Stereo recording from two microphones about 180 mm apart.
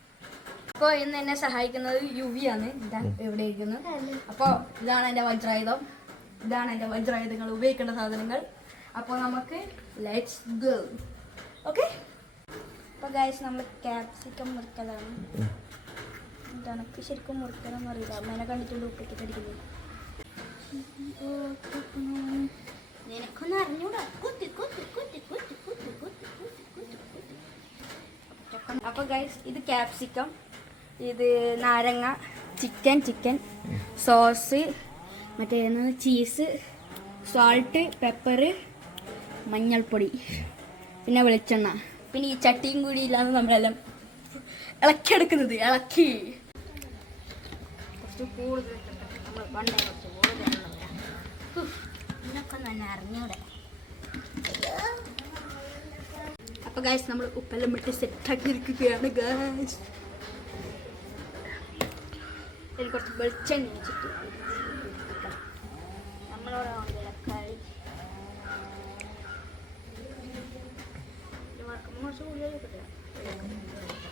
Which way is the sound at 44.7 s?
10° right (ahead or behind).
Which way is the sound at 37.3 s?
50° right (ahead or behind).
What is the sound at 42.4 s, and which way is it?
A woman's voice, 20° right (ahead or behind).